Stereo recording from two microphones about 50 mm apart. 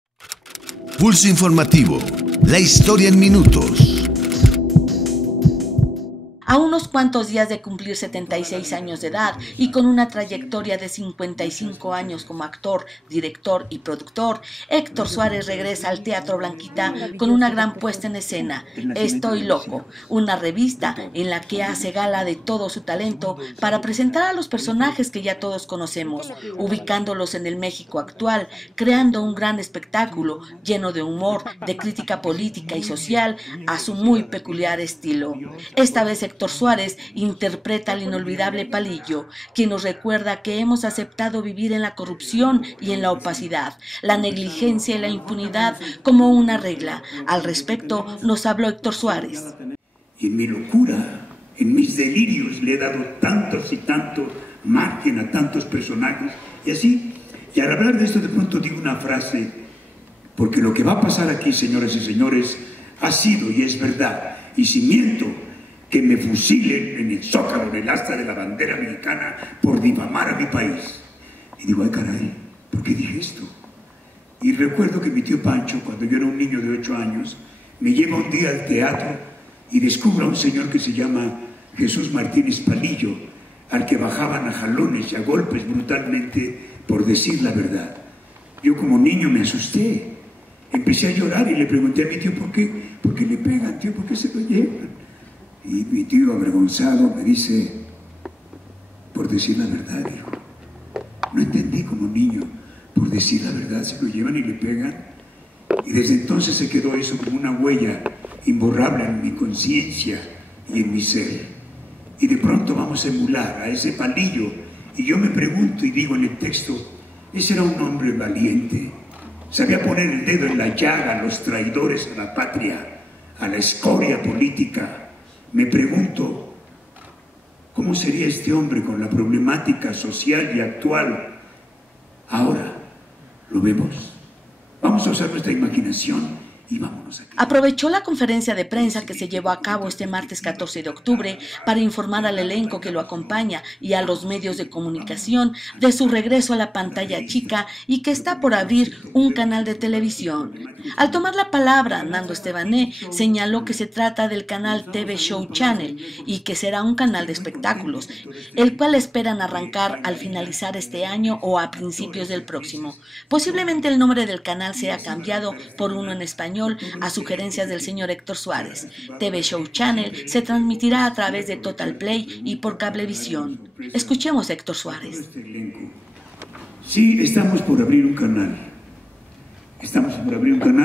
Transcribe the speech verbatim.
Pulso Informativo, la historia en minutos. A unos cuantos días de cumplir setenta y seis años de edad y con una trayectoria de cincuenta y cinco años como actor, director y productor, Héctor Suárez regresa al Teatro Blanquita con una gran puesta en escena, Estoy Loco, una revista en la que hace gala de todo su talento para presentar a los personajes que ya todos conocemos, ubicándolos en el México actual, creando un gran espectáculo lleno de humor, de crítica política y social a su muy peculiar estilo. Esta vez Héctor Suárez interpreta al inolvidable Palillo, quien nos recuerda que hemos aceptado vivir en la corrupción y en la opacidad, la negligencia y la impunidad como una regla. Al respecto nos habló Héctor Suárez. Y en mi locura, en mis delirios, le he dado tantos y tanto margen a tantos personajes, y así, y al hablar de esto de pronto digo una frase, porque lo que va a pasar aquí, señoras y señores, ha sido y es verdad, y si miento, que me fusilen en el Zócalo, en el asta de la bandera mexicana por difamar a mi país. Y digo, ay caray, ¿por qué dije esto? Y recuerdo que mi tío Pancho, cuando yo era un niño de ocho años, me lleva un día al teatro y descubro a un señor que se llama Jesús Martínez Palillo, al que bajaban a jalones y a golpes brutalmente por decir la verdad. Yo como niño me asusté, empecé a llorar y le pregunté a mi tío, ¿por qué? ¿Por qué le pegan, tío? ¿Por qué se lo llevan? Y mi tío avergonzado me dice, por decir la verdad, hijo. No entendí como niño, por decir la verdad, se lo llevan y le pegan. Y desde entonces se quedó eso como una huella imborrable en mi conciencia y en mi ser. Y de pronto vamos a emular a ese Palillo. Y yo me pregunto y digo en el texto, ese era un hombre valiente. Sabía poner el dedo en la llaga a los traidores a la patria, a la escoria política. Me pregunto, ¿cómo sería este hombre con la problemática social y actual? Ahora, ¿lo vemos? Vamos a usar nuestra imaginación y vámonos aquí. Aprovechó la conferencia de prensa que se llevó a cabo este martes catorce de octubre para informar al elenco que lo acompaña y a los medios de comunicación de su regreso a la pantalla chica y que está por abrir un canal de televisión. Al tomar la palabra, Nando Estebané señaló que se trata del canal T V Show Channel y que será un canal de espectáculos, el cual esperan arrancar al finalizar este año o a principios del próximo. Posiblemente el nombre del canal sea cambiado por uno en español a sugerencias del señor Héctor Suárez. T V Show Channel se transmitirá a través de Total Play y por Cablevisión. Escuchemos a Héctor Suárez. Sí, estamos por abrir un canal. Estamos por abrir un canal.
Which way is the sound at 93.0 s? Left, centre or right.
Right.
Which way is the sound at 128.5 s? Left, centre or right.
Left.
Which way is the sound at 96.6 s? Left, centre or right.
Left.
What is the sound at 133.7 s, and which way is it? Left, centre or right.
Speech, left.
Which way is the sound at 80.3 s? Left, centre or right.
Left.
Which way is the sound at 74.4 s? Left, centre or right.
Left.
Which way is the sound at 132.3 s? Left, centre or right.
Left.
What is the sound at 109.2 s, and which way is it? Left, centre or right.
A man's voice, left.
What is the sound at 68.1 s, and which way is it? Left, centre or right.
A man's voice, left.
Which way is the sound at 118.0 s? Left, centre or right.
Left.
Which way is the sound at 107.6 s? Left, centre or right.
Right.